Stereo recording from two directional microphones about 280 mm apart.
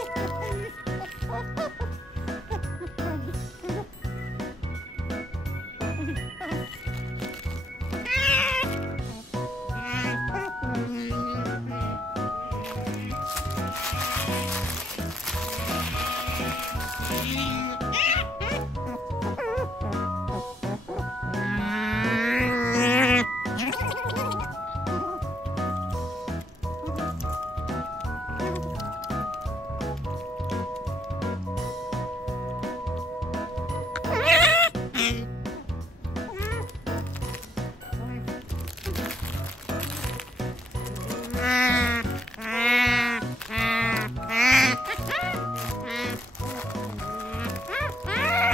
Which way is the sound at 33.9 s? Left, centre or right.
Centre.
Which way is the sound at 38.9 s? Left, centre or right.
Centre.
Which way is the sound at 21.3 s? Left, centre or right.
Centre.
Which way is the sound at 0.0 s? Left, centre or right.
Centre.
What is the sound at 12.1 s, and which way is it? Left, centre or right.
Music, centre.